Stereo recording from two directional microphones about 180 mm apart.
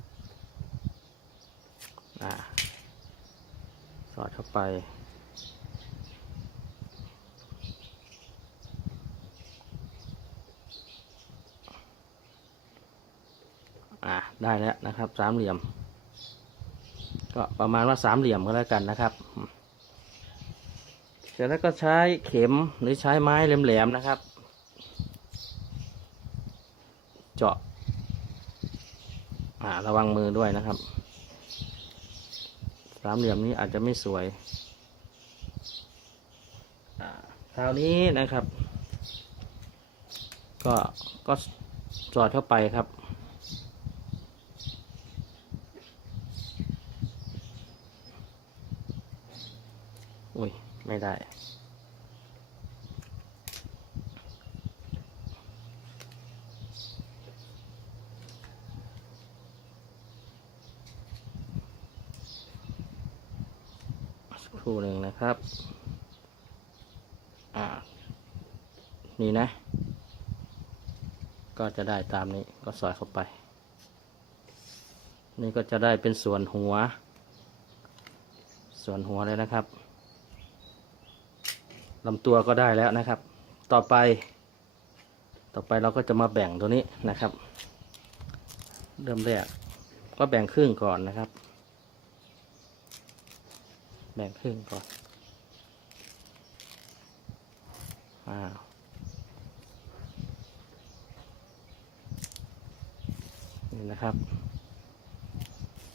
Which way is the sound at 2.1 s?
30° right (ahead or behind).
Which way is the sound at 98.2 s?
30° right (ahead or behind).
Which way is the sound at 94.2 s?
30° right (ahead or behind).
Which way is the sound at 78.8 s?
25° right (ahead or behind).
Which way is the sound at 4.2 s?
30° right (ahead or behind).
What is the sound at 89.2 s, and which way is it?
Speech, 30° right (ahead or behind).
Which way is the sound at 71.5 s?
25° right (ahead or behind).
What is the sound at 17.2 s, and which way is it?
Speech, 30° right (ahead or behind).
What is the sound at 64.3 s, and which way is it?
Speech, 35° right (ahead or behind).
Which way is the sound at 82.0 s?
35° right (ahead or behind).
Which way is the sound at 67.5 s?
25° right (ahead or behind).